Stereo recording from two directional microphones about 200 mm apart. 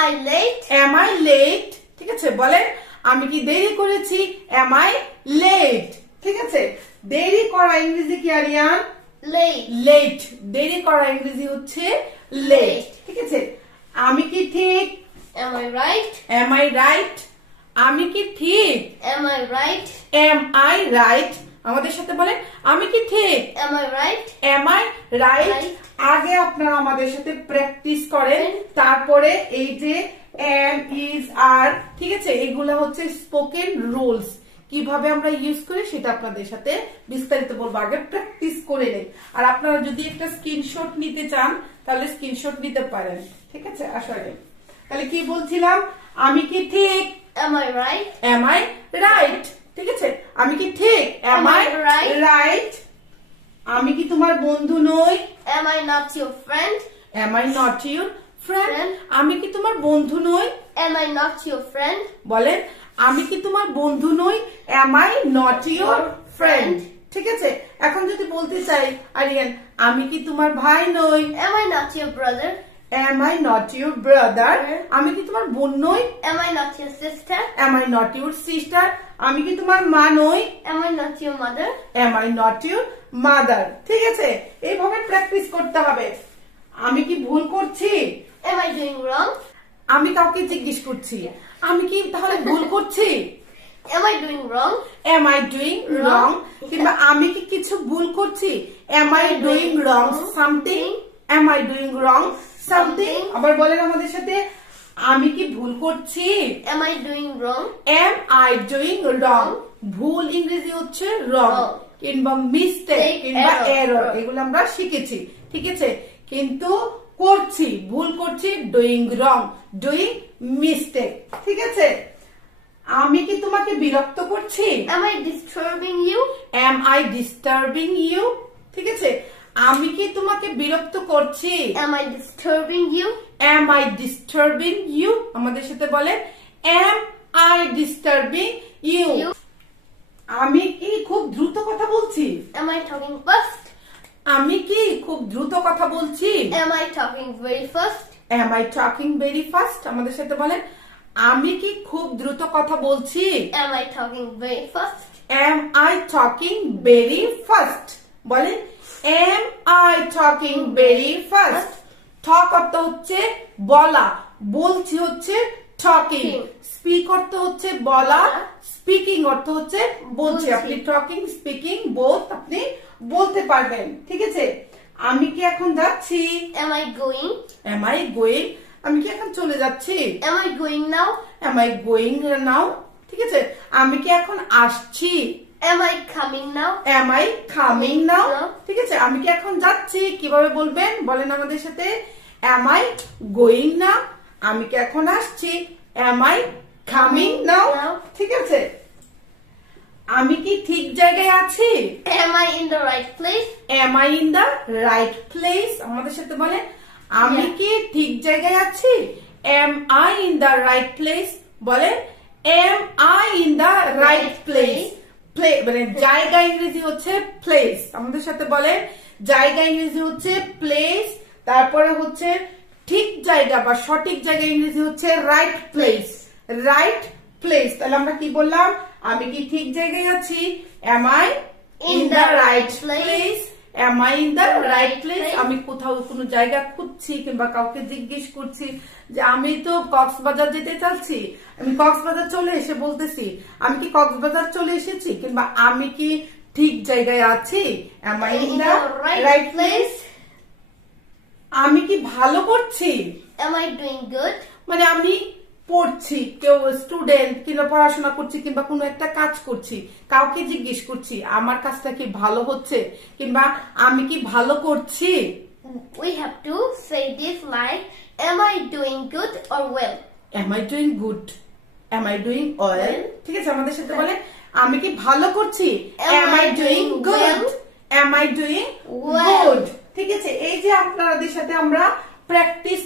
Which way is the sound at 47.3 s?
15° left (ahead or behind).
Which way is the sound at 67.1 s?
15° right (ahead or behind).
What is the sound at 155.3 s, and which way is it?
A woman's voice, 15° right (ahead or behind).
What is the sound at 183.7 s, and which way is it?
A woman's voice, 20° right (ahead or behind).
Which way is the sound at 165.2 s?
20° right (ahead or behind).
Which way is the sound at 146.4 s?
15° left (ahead or behind).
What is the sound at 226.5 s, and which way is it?
Speech, 15° right (ahead or behind).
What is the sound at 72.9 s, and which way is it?
Speech, 15° right (ahead or behind).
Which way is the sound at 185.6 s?
15° left (ahead or behind).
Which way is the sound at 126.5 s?
25° right (ahead or behind).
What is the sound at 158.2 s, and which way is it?
A woman's voice, 20° right (ahead or behind).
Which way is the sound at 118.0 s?
20° right (ahead or behind).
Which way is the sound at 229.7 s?
15° right (ahead or behind).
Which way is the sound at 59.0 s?
25° right (ahead or behind).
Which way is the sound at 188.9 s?
20° right (ahead or behind).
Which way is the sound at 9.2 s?
15° left (ahead or behind).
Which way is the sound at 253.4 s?
15° left (ahead or behind).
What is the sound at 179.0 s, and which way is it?
A woman's voice, 20° right (ahead or behind).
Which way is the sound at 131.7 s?
10° left (ahead or behind).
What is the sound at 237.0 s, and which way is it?
A woman's voice, 10° right (ahead or behind).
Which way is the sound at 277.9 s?
15° right (ahead or behind).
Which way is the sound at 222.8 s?
20° right (ahead or behind).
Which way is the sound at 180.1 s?
15° left (ahead or behind).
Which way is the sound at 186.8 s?
15° right (ahead or behind).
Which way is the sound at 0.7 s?
20° right (ahead or behind).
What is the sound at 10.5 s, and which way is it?
A woman's voice, 20° right (ahead or behind).